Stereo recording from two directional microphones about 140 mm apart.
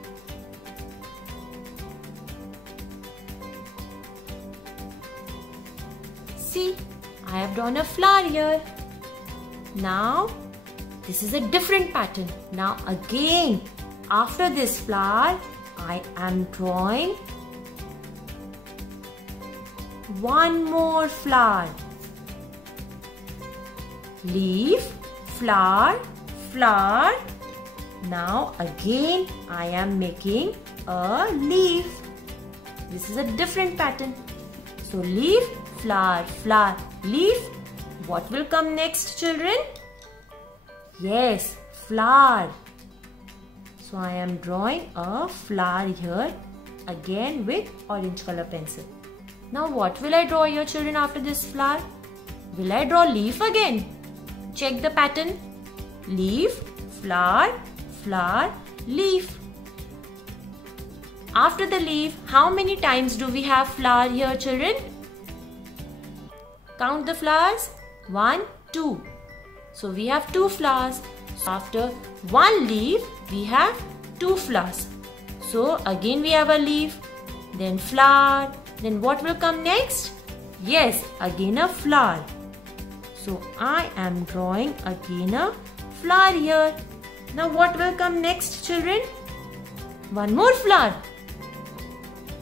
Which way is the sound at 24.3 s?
15° right (ahead or behind).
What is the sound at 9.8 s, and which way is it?
Speech, 10° right (ahead or behind).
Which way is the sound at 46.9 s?
15° right (ahead or behind).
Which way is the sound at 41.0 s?
20° right (ahead or behind).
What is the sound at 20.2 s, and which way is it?
Speech, 20° right (ahead or behind).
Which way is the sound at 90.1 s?
5° right (ahead or behind).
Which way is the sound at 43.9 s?
20° right (ahead or behind).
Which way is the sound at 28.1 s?
20° right (ahead or behind).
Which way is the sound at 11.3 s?
15° right (ahead or behind).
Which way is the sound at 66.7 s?
Centre (ahead or behind).